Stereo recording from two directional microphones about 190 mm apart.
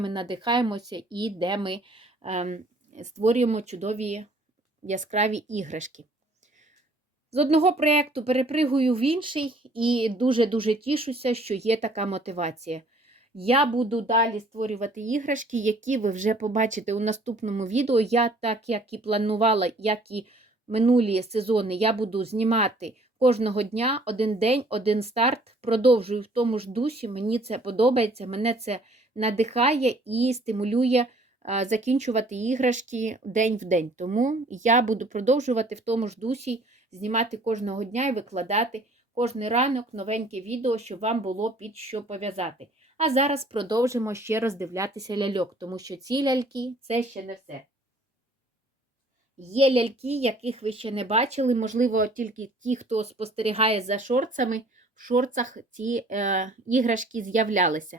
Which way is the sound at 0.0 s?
25° right (ahead or behind).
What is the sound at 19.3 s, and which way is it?
Speech, 35° right (ahead or behind).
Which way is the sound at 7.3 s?
35° right (ahead or behind).